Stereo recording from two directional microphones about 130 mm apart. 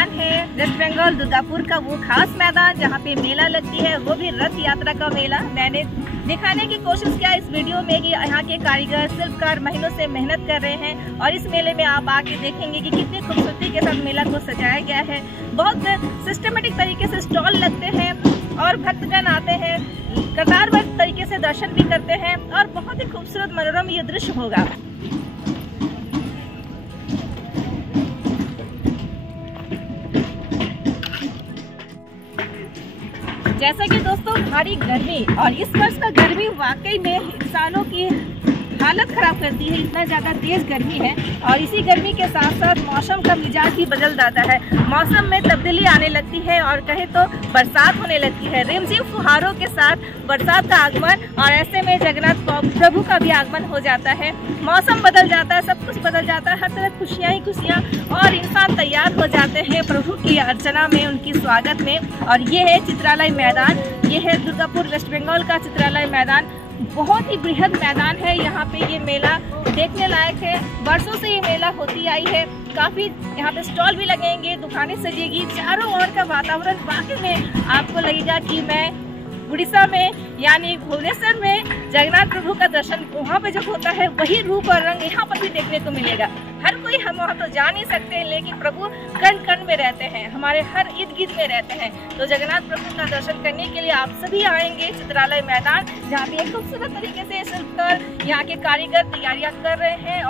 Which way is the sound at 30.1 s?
60° right (ahead or behind).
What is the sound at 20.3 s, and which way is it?
Speech, 15° right (ahead or behind).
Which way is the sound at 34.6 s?
5° right (ahead or behind).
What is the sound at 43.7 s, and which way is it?
Speech, 10° right (ahead or behind).